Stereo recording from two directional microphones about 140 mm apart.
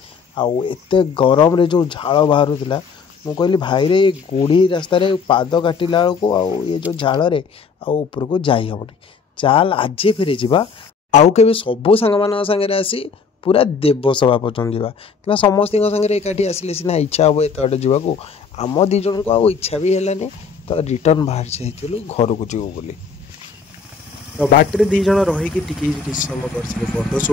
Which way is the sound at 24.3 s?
Centre (ahead or behind).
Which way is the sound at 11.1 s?
55° left (ahead or behind).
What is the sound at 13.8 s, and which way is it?
Speech, 40° left (ahead or behind).